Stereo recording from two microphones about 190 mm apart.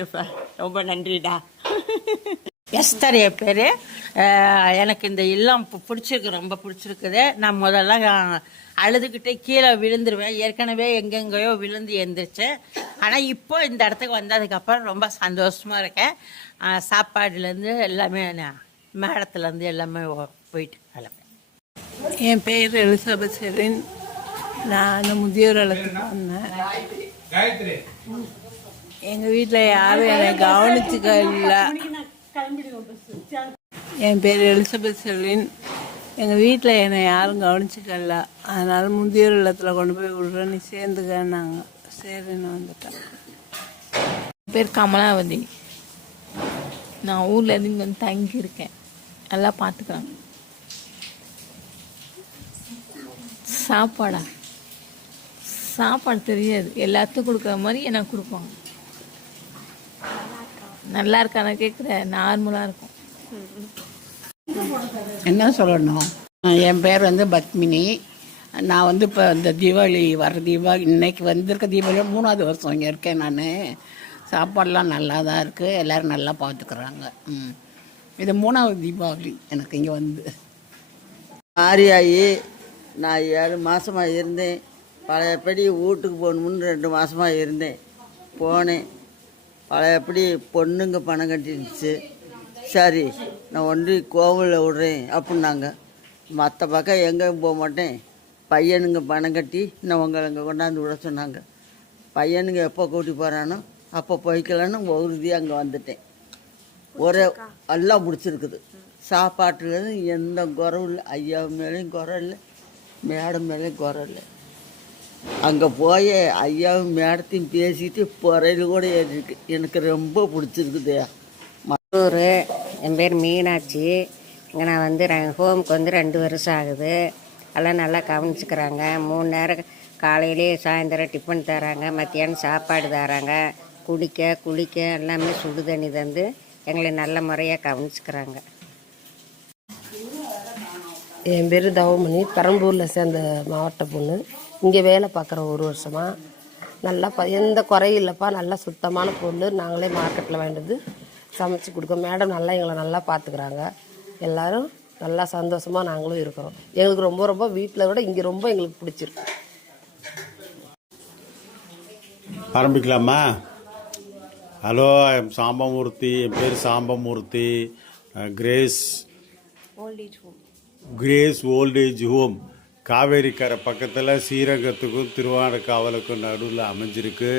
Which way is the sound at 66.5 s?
40° left (ahead or behind).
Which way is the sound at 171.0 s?
40° left (ahead or behind).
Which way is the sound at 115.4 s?
45° left (ahead or behind).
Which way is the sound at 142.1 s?
20° left (ahead or behind).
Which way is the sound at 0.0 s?
25° left (ahead or behind).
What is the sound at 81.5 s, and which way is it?
A man's voice, 45° left (ahead or behind).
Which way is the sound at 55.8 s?
65° left (ahead or behind).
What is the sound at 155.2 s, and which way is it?
Speech, 15° left (ahead or behind).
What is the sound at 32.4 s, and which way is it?
Speech, 5° left (ahead or behind).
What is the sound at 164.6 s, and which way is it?
A man's voice, 40° left (ahead or behind).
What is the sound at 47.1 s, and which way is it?
Speech, 55° left (ahead or behind).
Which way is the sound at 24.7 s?
50° left (ahead or behind).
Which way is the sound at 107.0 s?
50° left (ahead or behind).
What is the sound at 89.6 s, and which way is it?
A man's voice, 55° left (ahead or behind).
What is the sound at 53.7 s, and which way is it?
Speech, 55° left (ahead or behind).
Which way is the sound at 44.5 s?
50° left (ahead or behind).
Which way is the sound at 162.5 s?
35° left (ahead or behind).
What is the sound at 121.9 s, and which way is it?
Speech, 15° left (ahead or behind).